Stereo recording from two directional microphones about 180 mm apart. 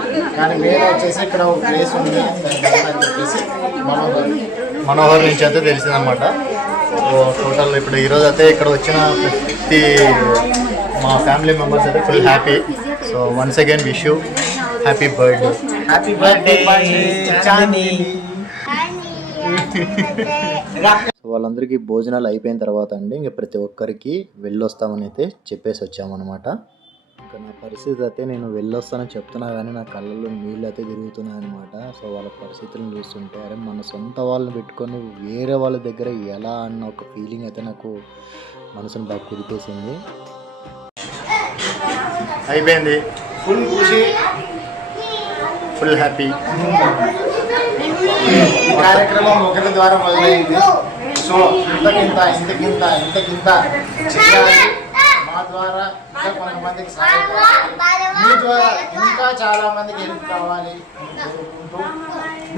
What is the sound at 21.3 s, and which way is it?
Speech, 30° right (ahead or behind).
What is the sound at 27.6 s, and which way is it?
Speech, 35° right (ahead or behind).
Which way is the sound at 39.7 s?
Centre (ahead or behind).